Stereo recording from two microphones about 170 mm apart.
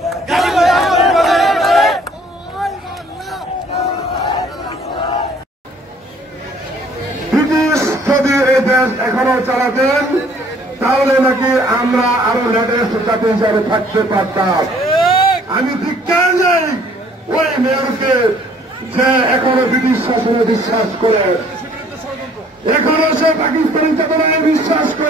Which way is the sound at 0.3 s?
Centre (ahead or behind).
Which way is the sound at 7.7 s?
15° right (ahead or behind).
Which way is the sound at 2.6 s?
Centre (ahead or behind).